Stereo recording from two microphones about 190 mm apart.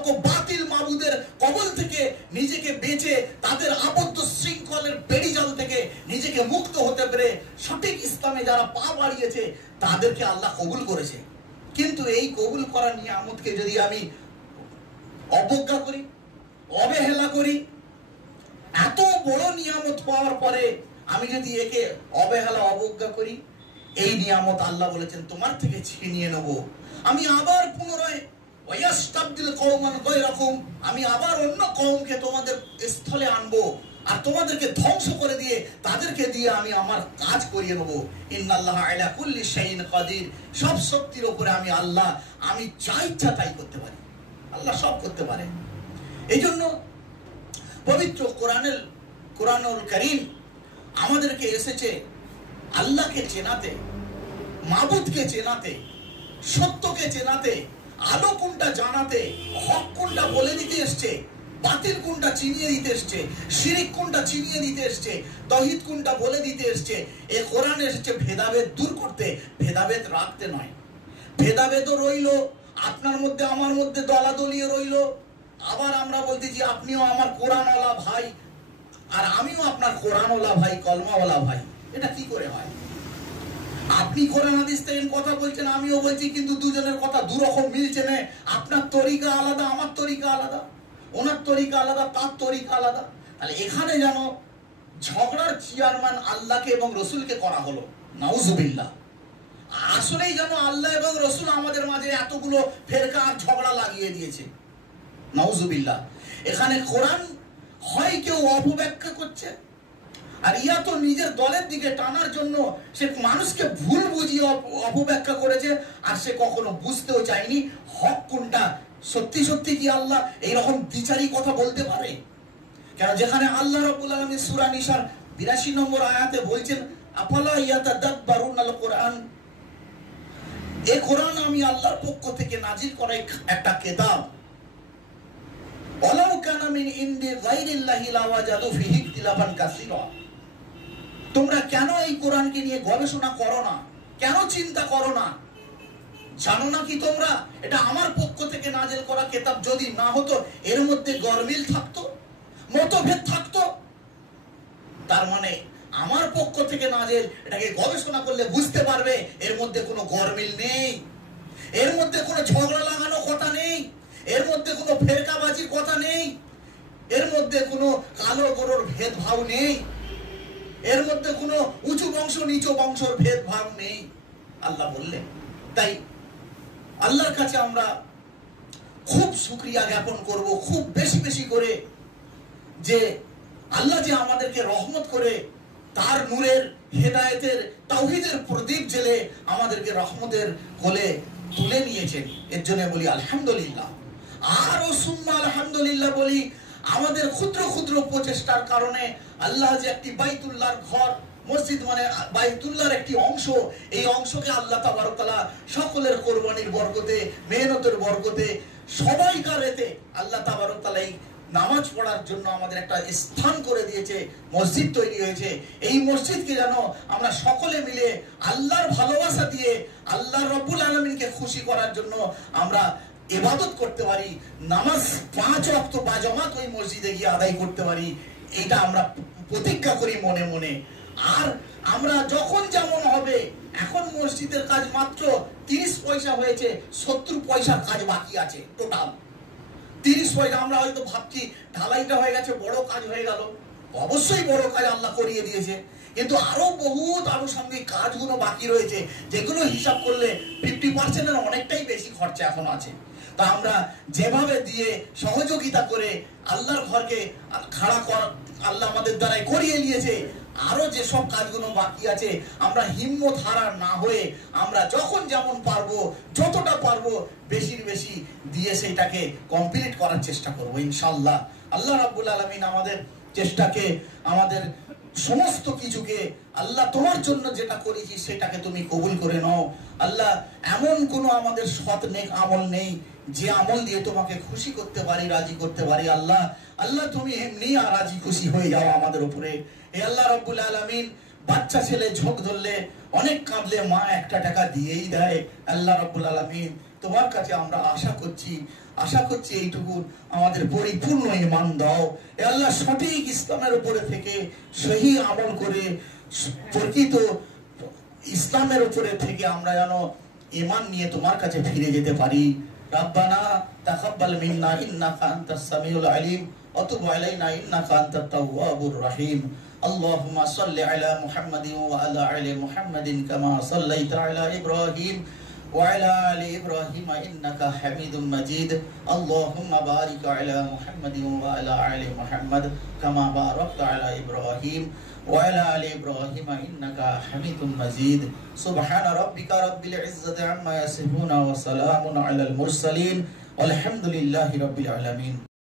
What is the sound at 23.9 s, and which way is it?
A man's voice, 60° right (ahead or behind).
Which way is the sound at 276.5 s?
60° right (ahead or behind).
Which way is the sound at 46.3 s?
60° right (ahead or behind).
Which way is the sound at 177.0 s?
60° right (ahead or behind).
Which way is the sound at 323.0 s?
60° right (ahead or behind).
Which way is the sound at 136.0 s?
60° right (ahead or behind).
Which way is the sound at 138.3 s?
60° right (ahead or behind).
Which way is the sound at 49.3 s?
60° right (ahead or behind).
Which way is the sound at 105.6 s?
60° right (ahead or behind).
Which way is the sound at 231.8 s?
60° right (ahead or behind).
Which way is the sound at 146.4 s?
60° right (ahead or behind).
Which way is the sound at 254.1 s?
60° right (ahead or behind).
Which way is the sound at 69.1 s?
60° right (ahead or behind).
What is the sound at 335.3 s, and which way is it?
A man's voice, 60° right (ahead or behind).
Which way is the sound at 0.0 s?
60° right (ahead or behind).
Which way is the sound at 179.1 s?
60° right (ahead or behind).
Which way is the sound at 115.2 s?
60° right (ahead or behind).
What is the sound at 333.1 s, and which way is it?
A man's voice, 60° right (ahead or behind).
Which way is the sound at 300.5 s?
60° right (ahead or behind).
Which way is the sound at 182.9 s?
60° right (ahead or behind).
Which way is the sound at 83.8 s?
55° right (ahead or behind).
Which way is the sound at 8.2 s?
60° right (ahead or behind).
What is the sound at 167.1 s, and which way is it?
A man's voice, 60° right (ahead or behind).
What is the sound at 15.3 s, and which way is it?
A man's voice, 60° right (ahead or behind).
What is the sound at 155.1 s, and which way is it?
A man's voice, 60° right (ahead or behind).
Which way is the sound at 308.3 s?
60° right (ahead or behind).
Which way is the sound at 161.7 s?
60° right (ahead or behind).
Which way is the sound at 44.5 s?
60° right (ahead or behind).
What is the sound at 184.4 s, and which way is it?
A man's voice, 60° right (ahead or behind).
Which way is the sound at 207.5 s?
60° right (ahead or behind).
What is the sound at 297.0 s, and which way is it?
A man's voice, 60° right (ahead or behind).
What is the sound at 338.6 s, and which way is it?
A man's voice, 60° right (ahead or behind).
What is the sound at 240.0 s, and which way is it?
A woman's voice, 60° right (ahead or behind).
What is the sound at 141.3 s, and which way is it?
A man's voice, 60° right (ahead or behind).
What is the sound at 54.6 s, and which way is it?
Speech, 60° right (ahead or behind).